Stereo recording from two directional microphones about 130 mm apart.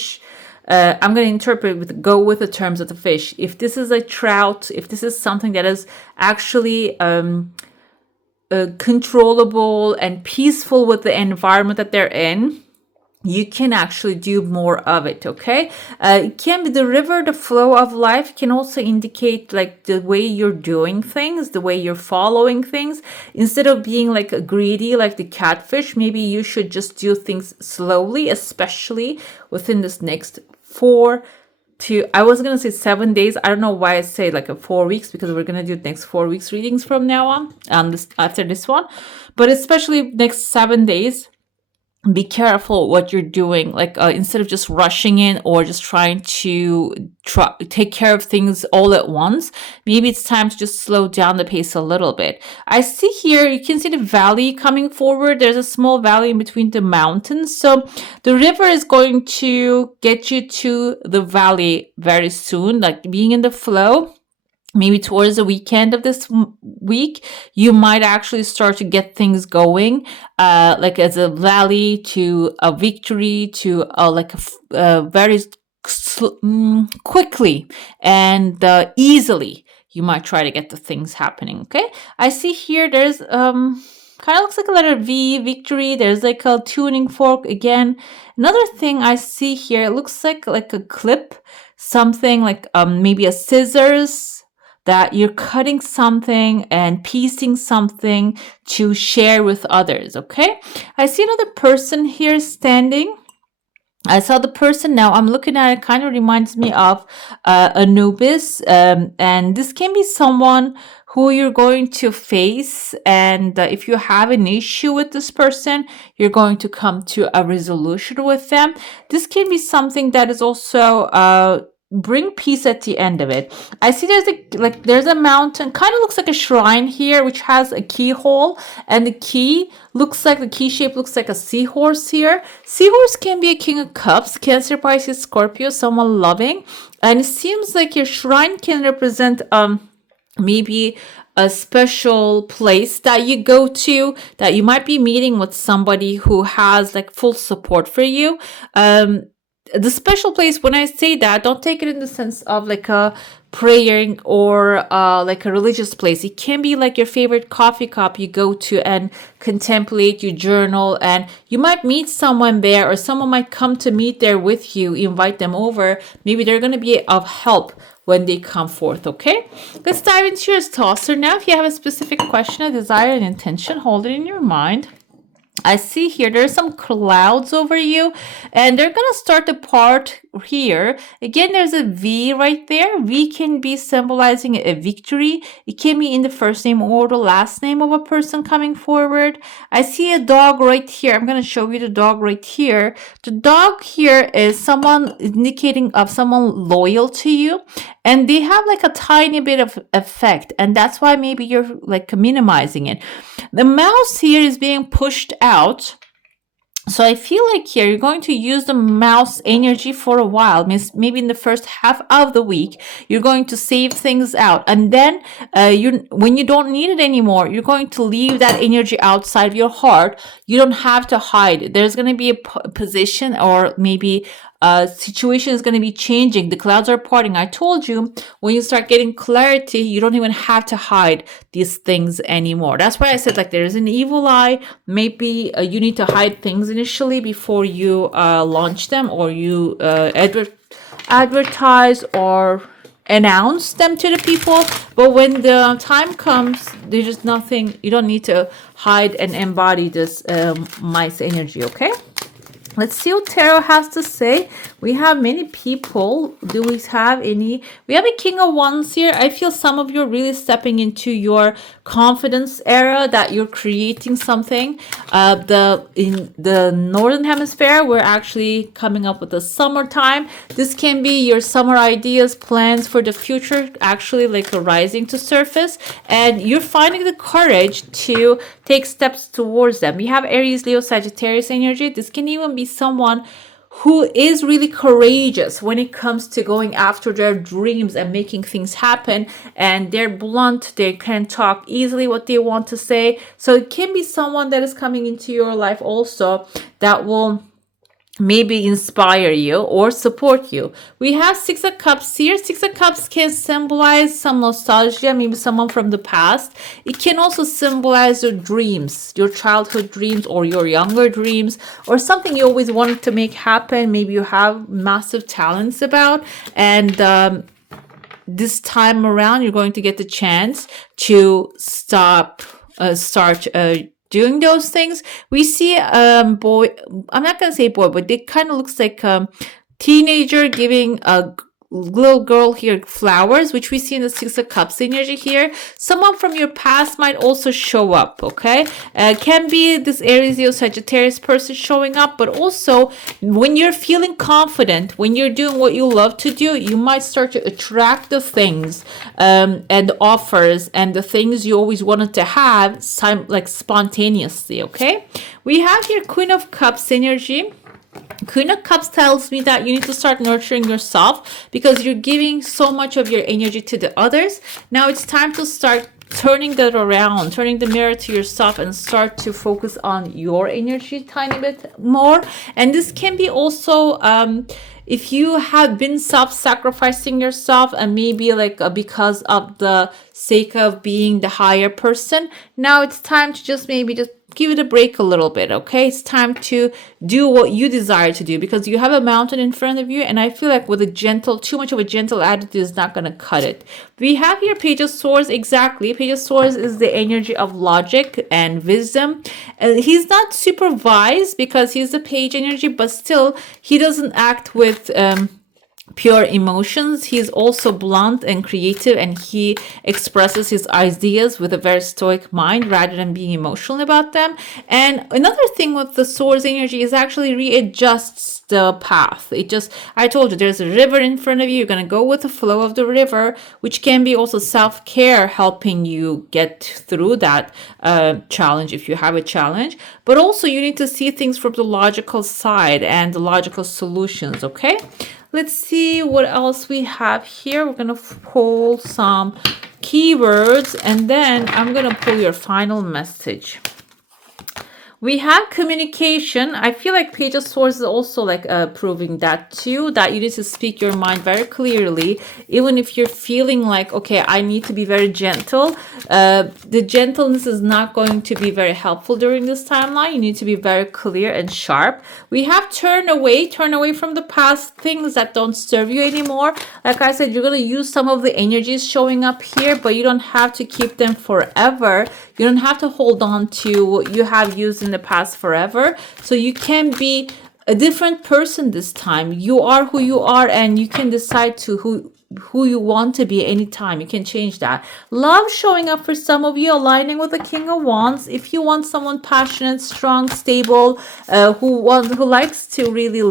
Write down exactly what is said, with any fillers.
Uh, I'm going to interpret with go with the terms of the fish. If this is a trout, if this is something that is actually um, uh, controllable and peaceful with the environment that they're in, you can actually do more of it, okay? Uh, it can be the river, the flow of life can also indicate like the way you're doing things, the way you're following things. Instead of being like greedy like the catfish, maybe you should just do things slowly, especially within this next four to, I was going to say seven days. I don't know why I say like a four weeks because we're going to do the next four weeks readings from now on, um, this, after this one. But especially next seven days, be careful what you're doing. Like uh, instead of just rushing in or just trying to try take care of things all at once, maybe it's time to just slow down the pace a little bit. I see here, you can see the valley coming forward. There's a small valley in between the mountains. So the river is going to get you to the valley very soon, like being in the flow. Maybe towards the weekend of this week, you might actually start to get things going, uh, like as a valley to a victory to a, like a, a very um, quickly and uh, easily. You might try to get the things happening. Okay, I see here there's um kind of looks like a letter V, victory. There's like a tuning fork again. Another thing I see here, it looks like like a clip, something like um maybe a scissors. That you're cutting something and piecing something to share with others, okay? I see another person here standing. I saw the person now. I'm looking at it, kind of reminds me of uh, Anubis. Um, and this can be someone who you're going to face. And uh, if you have an issue with this person, you're going to come to a resolution with them. This can be something that is also... Uh, bring peace at the end of it. I see there's a like there's a mountain, kind of looks like a shrine here, which has a keyhole, and the key looks like the key shape looks like a seahorse here. Seahorse can be a king of cups, Cancer, Pisces, Scorpio, someone loving, and it seems like your shrine can represent um maybe a special place that you go to, that you might be meeting with somebody who has like full support for you. Um The special place, when I say that, don't take it in the sense of like a praying or uh, like a religious place. It can be like your favorite coffee cup you go to and contemplate, you journal, and you might meet someone there, or someone might come to meet there with you, invite them over. Maybe they're going to be of help when they come forth, okay? Let's dive into your saucer now. If you have a specific question, a desire, an intention, hold it in your mind. I see here there's some clouds over you, and they're going to start to part here. Again, there's a V right there. V can be symbolizing a victory. It can be in the first name or the last name of a person coming forward. I see a dog right here. I'm going to show you the dog right here. The dog here is someone indicating of someone loyal to you, and they have like a tiny bit of effect, and that's why maybe you're like minimizing it. The mouse here is being pushed out. So I feel like here you're going to use the mouse energy for a while. Maybe in the first half of the week, you're going to save things out. And then uh, you, when you don't need it anymore, you're going to leave that energy outside of your heart. You don't have to hide it. There's going to be a p- position or maybe Uh, situation is going to be changing. The clouds are parting. I told you, when you start getting clarity, you don't even have to hide these things anymore. That's why I said like there is an evil eye. Maybe uh, you need to hide things initially before you uh, launch them, or you uh, adver- advertise or announce them to the people. But when the time comes, there's just nothing. You don't need to hide and embody this um, mice energy, okay? Let's see what tarot has to say. We have many people. Do we have any? We have a King of Wands here. I feel some of you are really stepping into your confidence era, that you're creating something. Uh, the in the Northern Hemisphere, we're actually coming up with the summertime. This can be your summer ideas, plans for the future, actually like a rising to surface. And you're finding the courage to take steps towards them. We have Aries, Leo, Sagittarius energy. This can even be someone who is really courageous when it comes to going after their dreams and making things happen, and they're blunt, they can talk easily what they want to say. So it can be someone that is coming into your life also that will maybe inspire you or support you. We have Six of Cups here. Six of Cups can symbolize some nostalgia, maybe someone from the past. It can also symbolize your dreams, your childhood dreams or your younger dreams, or something you always wanted to make happen. Maybe you have massive talents about, and um, this time around you're going to get the chance to stop, uh, start uh, doing those things. We see um boy, I'm not gonna say boy, but it kind of looks like a teenager giving a little girl here flowers, which we see in the Six of Cups energy here. Someone from your past might also show up, okay? Uh, can be this Aries, Leo, Sagittarius person showing up, but also when you're feeling confident, when you're doing what you love to do, you might start to attract the things um, and the offers and the things you always wanted to have, like spontaneously, okay? We have here Queen of Cups energy. Queen of Cups tells me that you need to start nurturing yourself because you're giving so much of your energy to the others. Now it's time to start turning that around, turning the mirror to yourself and start to focus on your energy a tiny bit more. And this can be also um if you have been self-sacrificing yourself and maybe like uh, because of the sake of being the higher person, now it's time to just maybe just give it a break a little bit, okay? It's time to do what you desire to do because you have a mountain in front of you, and I feel like with a gentle, too much of a gentle attitude is not going to cut it. We have here Page of Swords, exactly. Page of Swords is the energy of logic and wisdom. And he's not super wise because he's the page energy, but still he doesn't act with um pure emotions. He's also blunt and creative, and he expresses his ideas with a very stoic mind rather than being emotional about them. And another thing with the Swords energy is actually readjusts the path. It just, I told you, there's a river in front of you. You're going to go with the flow of the river, which can be also self-care, helping you get through that uh, challenge if you have a challenge. But also you need to see things from the logical side and the logical solutions, okay? Let's see what else we have here. We're going to pull some keywords, and then I'm going to pull your final message. We have communication. I feel like Page of Swords is also like uh, proving that too, that you need to speak your mind very clearly. Even if you're feeling like, okay, I need to be very gentle, uh, the gentleness is not going to be very helpful during this timeline. You need to be very clear and sharp. We have turn away, turn away from the past, things that don't serve you anymore. Like I said, you're going to use some of the energies showing up here, but you don't have to keep them forever. You don't have to hold on to what you have used in the past forever. So you can be a different person this time. You are who you are, and you can decide to who who you want to be anytime. You can change that. Love showing up for some of you, aligning with the King of Wands. If you want someone passionate, strong, stable, uh, who wants, who likes to really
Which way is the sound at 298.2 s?
5° right (ahead or behind).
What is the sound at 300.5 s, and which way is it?
A woman's voice, 35° right (ahead or behind).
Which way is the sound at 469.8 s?
30° right (ahead or behind).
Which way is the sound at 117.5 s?
90° right.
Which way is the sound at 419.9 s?
60° right (ahead or behind).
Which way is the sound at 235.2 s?
25° left (ahead or behind).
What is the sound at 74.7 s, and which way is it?
Speech, 60° right (ahead or behind).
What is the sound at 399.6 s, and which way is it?
Speech, 65° right (ahead or behind).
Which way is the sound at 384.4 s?
55° right (ahead or behind).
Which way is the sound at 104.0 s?
60° right (ahead or behind).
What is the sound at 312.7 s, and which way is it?
Speech, centre (ahead or behind).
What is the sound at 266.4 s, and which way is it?
A woman's voice, 20° right (ahead or behind).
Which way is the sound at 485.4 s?
30° left (ahead or behind).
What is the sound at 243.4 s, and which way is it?
A woman's voice, 35° right (ahead or behind).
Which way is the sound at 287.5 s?
75° right (ahead or behind).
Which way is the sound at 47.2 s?
55° right (ahead or behind).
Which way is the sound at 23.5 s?
25° right (ahead or behind).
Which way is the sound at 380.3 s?
50° right (ahead or behind).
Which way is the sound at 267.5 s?
20° left (ahead or behind).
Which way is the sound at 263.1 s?
20° right (ahead or behind).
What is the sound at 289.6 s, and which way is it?
A woman's voice, 10° right (ahead or behind).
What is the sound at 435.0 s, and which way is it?
Speech, 90° right.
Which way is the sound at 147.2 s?
55° right (ahead or behind).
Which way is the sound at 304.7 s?
30° right (ahead or behind).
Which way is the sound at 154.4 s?
15° right (ahead or behind).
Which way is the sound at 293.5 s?
30° right (ahead or behind).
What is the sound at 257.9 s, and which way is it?
Speech, 5° left (ahead or behind).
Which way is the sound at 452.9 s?
45° right (ahead or behind).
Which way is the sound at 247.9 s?
70° right (ahead or behind).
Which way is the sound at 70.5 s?
50° right (ahead or behind).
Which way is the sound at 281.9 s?
45° right (ahead or behind).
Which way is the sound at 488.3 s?
25° right (ahead or behind).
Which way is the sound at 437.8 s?
20° right (ahead or behind).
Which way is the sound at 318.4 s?
90° right.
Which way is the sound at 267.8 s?
40° left (ahead or behind).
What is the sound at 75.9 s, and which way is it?
Speech, 75° right (ahead or behind).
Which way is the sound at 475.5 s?
35° right (ahead or behind).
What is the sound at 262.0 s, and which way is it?
Speech, 35° left (ahead or behind).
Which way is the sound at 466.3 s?
5° left (ahead or behind).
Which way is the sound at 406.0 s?
60° right (ahead or behind).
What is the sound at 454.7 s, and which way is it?
Speech, 20° right (ahead or behind).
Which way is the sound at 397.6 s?
40° right (ahead or behind).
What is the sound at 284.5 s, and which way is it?
Speech, 35° right (ahead or behind).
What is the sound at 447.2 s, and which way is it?
Speech, 30° left (ahead or behind).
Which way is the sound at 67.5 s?
55° right (ahead or behind).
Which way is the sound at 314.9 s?
50° right (ahead or behind).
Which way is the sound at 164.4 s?
35° right (ahead or behind).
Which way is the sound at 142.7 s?
45° right (ahead or behind).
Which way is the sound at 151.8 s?
5° left (ahead or behind).